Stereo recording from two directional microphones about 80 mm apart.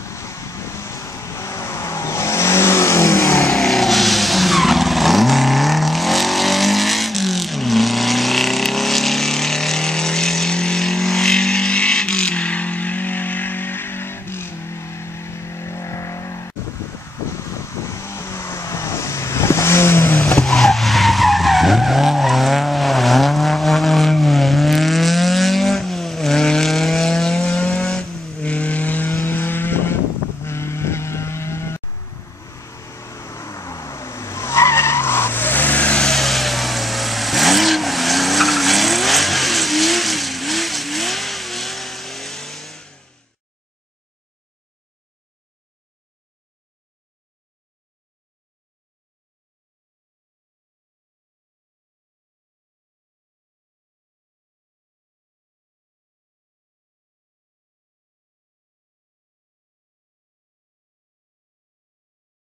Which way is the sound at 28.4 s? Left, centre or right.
Centre.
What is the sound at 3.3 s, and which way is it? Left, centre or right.
Vehicle, centre.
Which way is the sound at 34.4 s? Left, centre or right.
Left.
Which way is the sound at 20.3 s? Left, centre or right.
Centre.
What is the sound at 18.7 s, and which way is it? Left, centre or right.
Vehicle, left.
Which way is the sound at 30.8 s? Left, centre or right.
Left.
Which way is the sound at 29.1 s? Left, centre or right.
Left.